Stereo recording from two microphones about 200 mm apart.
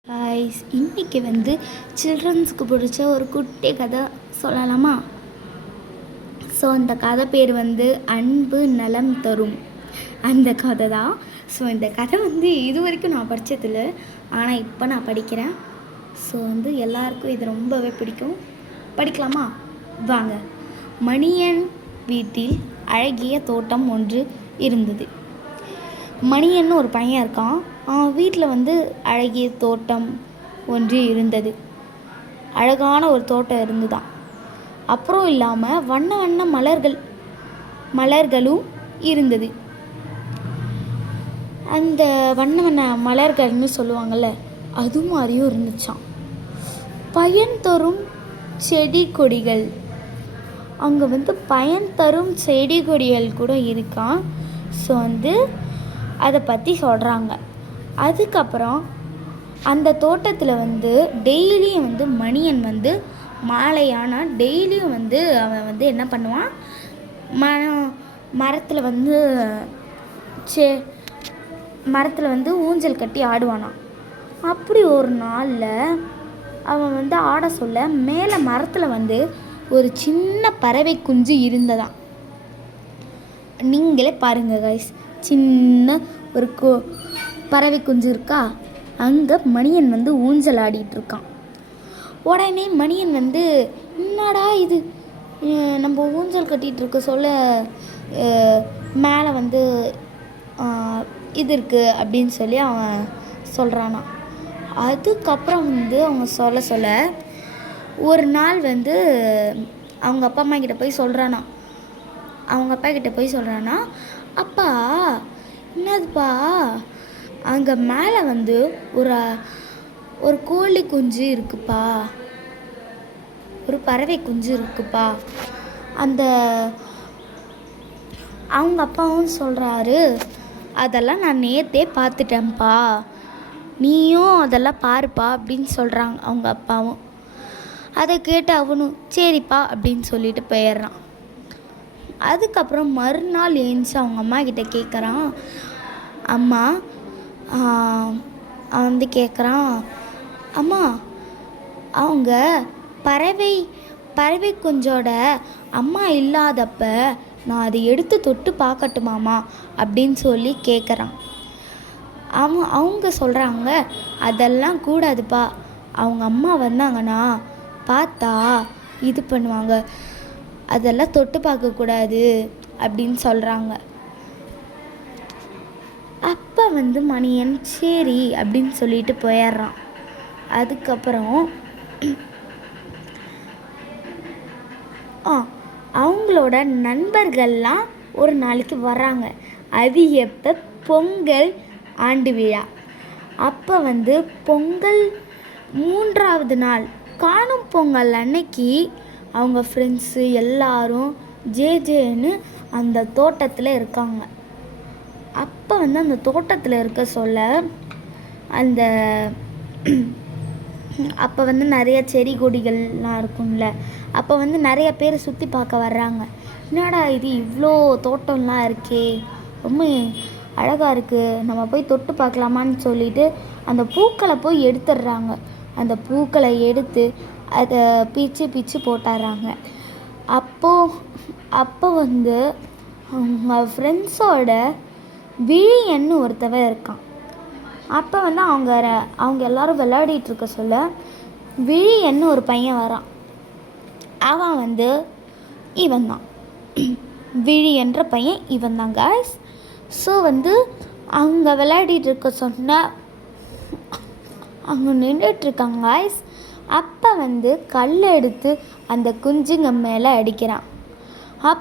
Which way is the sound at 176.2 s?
35° right (ahead or behind).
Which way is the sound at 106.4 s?
30° right (ahead or behind).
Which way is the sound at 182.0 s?
30° right (ahead or behind).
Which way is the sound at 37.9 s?
30° right (ahead or behind).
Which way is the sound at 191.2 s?
35° right (ahead or behind).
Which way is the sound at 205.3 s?
35° right (ahead or behind).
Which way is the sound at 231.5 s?
30° right (ahead or behind).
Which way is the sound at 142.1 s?
40° right (ahead or behind).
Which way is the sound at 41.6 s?
30° right (ahead or behind).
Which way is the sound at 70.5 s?
20° right (ahead or behind).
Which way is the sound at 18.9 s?
40° right (ahead or behind).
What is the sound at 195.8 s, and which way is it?
A woman's voice, 30° right (ahead or behind).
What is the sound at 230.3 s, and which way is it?
Child singing, 30° right (ahead or behind).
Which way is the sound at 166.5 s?
35° right (ahead or behind).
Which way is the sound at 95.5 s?
25° right (ahead or behind).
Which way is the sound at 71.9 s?
10° right (ahead or behind).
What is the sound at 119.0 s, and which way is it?
A woman's voice, 35° right (ahead or behind).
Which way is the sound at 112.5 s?
45° right (ahead or behind).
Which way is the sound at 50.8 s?
20° right (ahead or behind).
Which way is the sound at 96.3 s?
30° right (ahead or behind).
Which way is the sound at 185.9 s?
35° right (ahead or behind).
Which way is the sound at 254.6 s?
20° right (ahead or behind).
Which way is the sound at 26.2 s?
25° right (ahead or behind).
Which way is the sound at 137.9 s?
40° right (ahead or behind).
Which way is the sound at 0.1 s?
40° right (ahead or behind).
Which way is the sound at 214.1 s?
30° right (ahead or behind).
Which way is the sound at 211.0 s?
40° right (ahead or behind).